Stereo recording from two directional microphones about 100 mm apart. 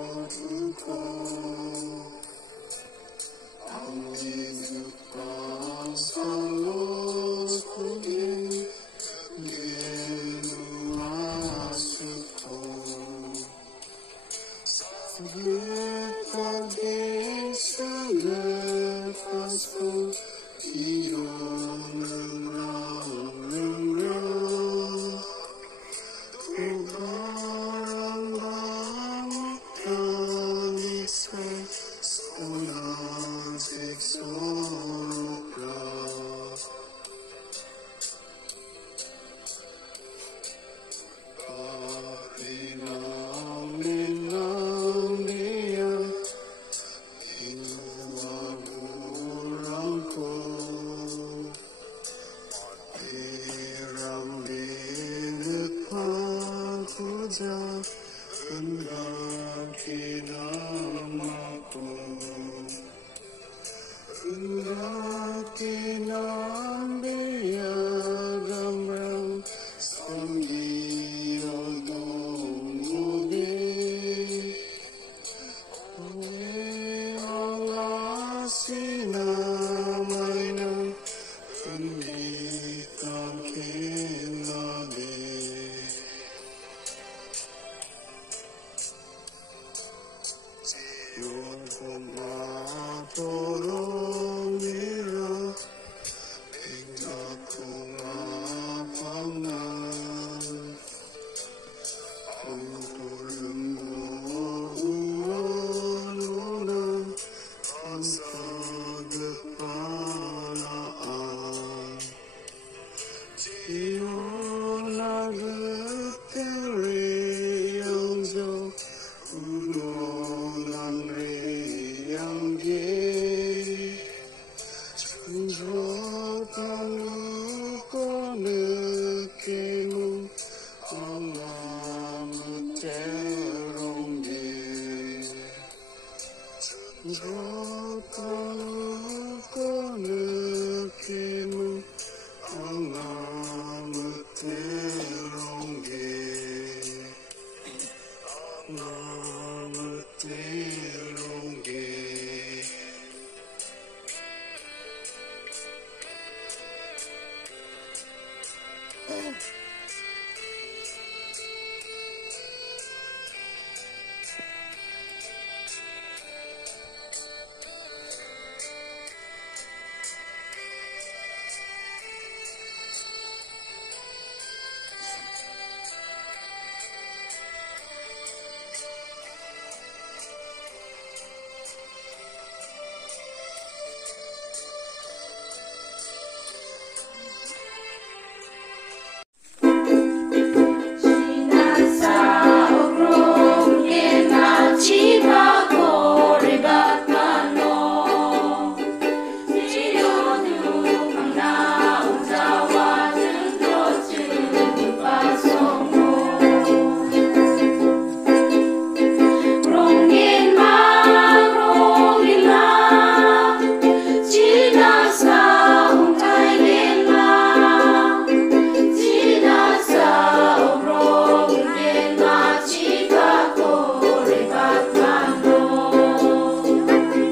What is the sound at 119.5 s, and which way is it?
Mantra, 30° left (ahead or behind).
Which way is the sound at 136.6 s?
40° left (ahead or behind).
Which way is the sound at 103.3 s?
45° left (ahead or behind).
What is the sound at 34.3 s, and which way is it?
Mantra, 45° left (ahead or behind).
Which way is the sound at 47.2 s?
55° left (ahead or behind).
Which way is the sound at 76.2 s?
50° left (ahead or behind).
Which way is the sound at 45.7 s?
50° left (ahead or behind).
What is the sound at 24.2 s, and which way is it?
Music, 50° left (ahead or behind).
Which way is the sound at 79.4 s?
30° left (ahead or behind).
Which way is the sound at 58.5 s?
35° left (ahead or behind).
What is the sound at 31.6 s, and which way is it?
Music, 35° left (ahead or behind).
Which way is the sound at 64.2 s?
35° left (ahead or behind).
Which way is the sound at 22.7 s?
55° left (ahead or behind).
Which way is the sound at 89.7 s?
40° left (ahead or behind).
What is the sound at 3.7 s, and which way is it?
Music, 35° left (ahead or behind).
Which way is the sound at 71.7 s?
45° left (ahead or behind).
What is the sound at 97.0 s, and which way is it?
Mantra, 40° left (ahead or behind).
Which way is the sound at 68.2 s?
50° left (ahead or behind).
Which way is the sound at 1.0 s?
30° left (ahead or behind).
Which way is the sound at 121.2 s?
40° left (ahead or behind).